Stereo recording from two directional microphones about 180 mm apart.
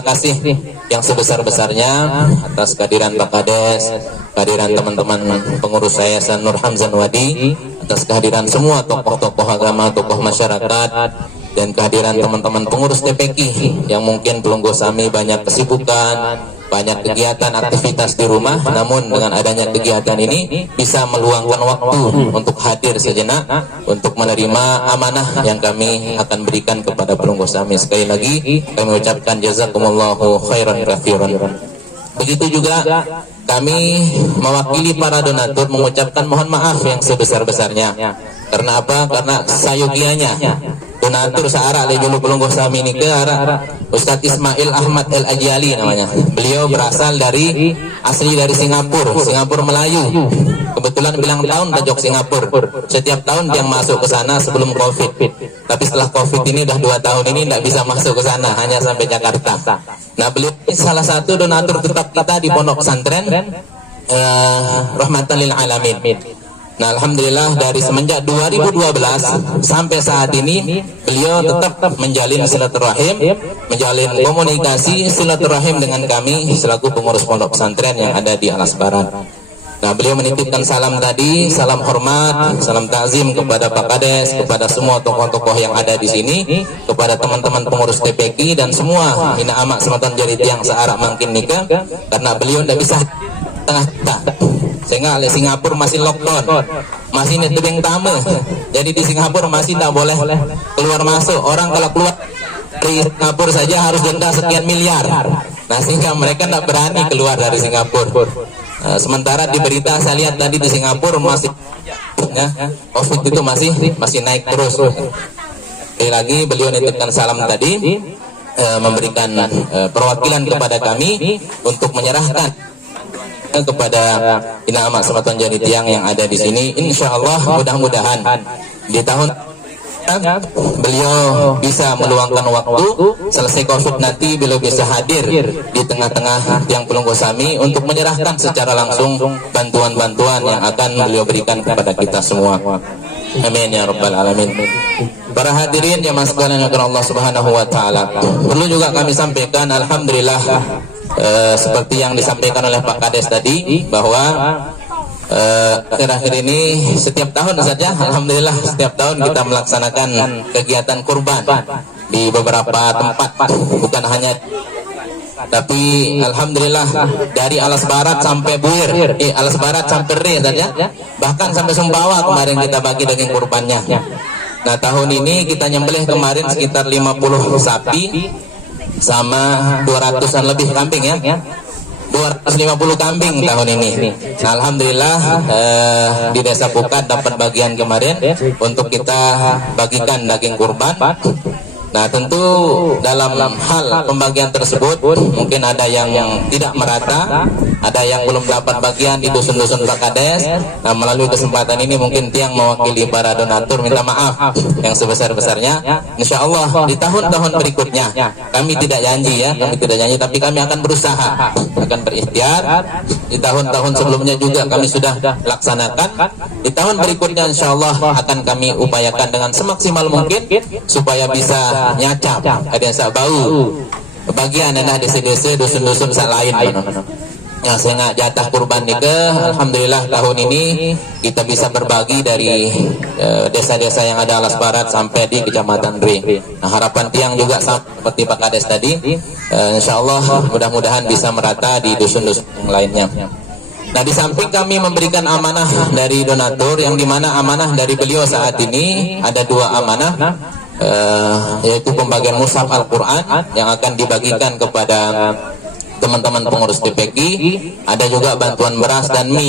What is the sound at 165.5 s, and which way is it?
A man's voice, 35° left (ahead or behind).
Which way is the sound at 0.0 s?
35° left (ahead or behind).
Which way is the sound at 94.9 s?
35° left (ahead or behind).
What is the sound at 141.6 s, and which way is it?
Speech, 35° left (ahead or behind).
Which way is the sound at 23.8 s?
35° left (ahead or behind).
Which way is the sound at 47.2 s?
35° left (ahead or behind).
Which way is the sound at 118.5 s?
35° left (ahead or behind).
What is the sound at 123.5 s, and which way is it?
Speech, 35° left (ahead or behind).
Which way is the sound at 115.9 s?
35° left (ahead or behind).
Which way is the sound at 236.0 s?
35° left (ahead or behind).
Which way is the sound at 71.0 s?
35° left (ahead or behind).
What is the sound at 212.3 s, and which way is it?
A man's voice, 35° left (ahead or behind).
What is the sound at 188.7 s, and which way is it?
Music, 35° left (ahead or behind).